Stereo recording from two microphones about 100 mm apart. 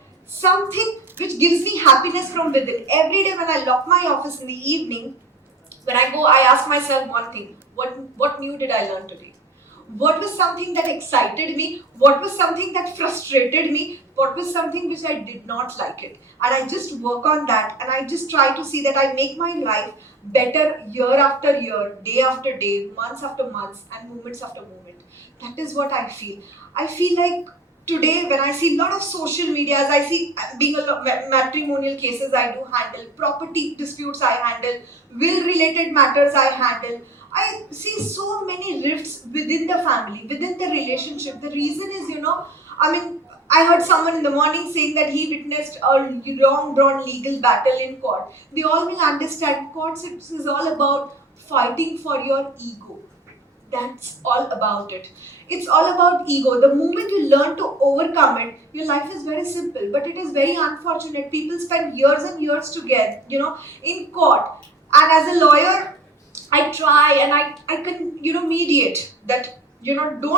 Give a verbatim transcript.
something which gives me happiness from within. Every day when I lock my office in the evening, when I go, I ask myself one thing. What, what new did I learn today? What was something that excited me? What was something that frustrated me? What was something which I did not like it? And I just work on that, and I just try to see that I make my life better year after year, day after day, months after months, and moments after moment. That is what I feel. I feel like today when I see a lot of social medias, I see being a lot matrimonial cases I do handle, property disputes I handle, will related matters I handle. I see so many rifts within the family, within the relationship. The reason is, you know, I mean, I heard someone in the morning saying that he witnessed a long-drawn legal battle in court. They all will understand courts is all about fighting for your ego. That's all about it. It's all about ego. The moment you learn to overcome it, your life is very simple. But it is very unfortunate. People spend years and years together, you know, in court. And as a lawyer, I try and I, I can, you know, mediate that, you know, don't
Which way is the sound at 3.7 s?
25° right (ahead or behind).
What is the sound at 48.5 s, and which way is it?
A woman's voice, 25° right (ahead or behind).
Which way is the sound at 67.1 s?
25° left (ahead or behind).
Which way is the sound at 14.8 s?
30° left (ahead or behind).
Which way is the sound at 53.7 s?
25° left (ahead or behind).